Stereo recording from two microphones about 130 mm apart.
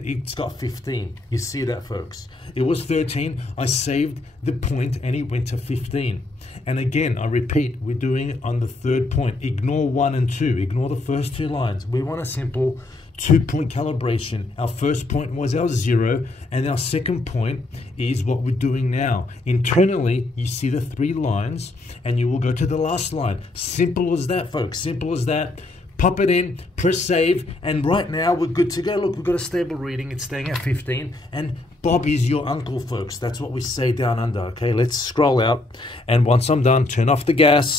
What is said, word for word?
It's got fifteen. You see that, folks? It was thirteen. I saved the point and it went to fifteen. And again, I repeat, we're doing it on the third point. Ignore one and two. Ignore the first two lines. We want a simple two-point calibration. Our first point was our zero, and our second point is what we're doing now. Internally, you see the three lines, and you will go to the last line. Simple as that, folks. Simple as that. Pop it in, press save, and right now we're good to go. Look, we've got a stable reading. It's staying at fifteen, and Bob is your uncle, folks. That's what we say down under, okay? Let's scroll out, and once I'm done, turn off the gas.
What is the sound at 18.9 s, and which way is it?
Speech, 70° left (ahead or behind).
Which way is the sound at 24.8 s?
55° left (ahead or behind).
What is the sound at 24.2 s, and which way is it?
Speech, 50° left (ahead or behind).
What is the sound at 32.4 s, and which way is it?
Speech, 30° left (ahead or behind).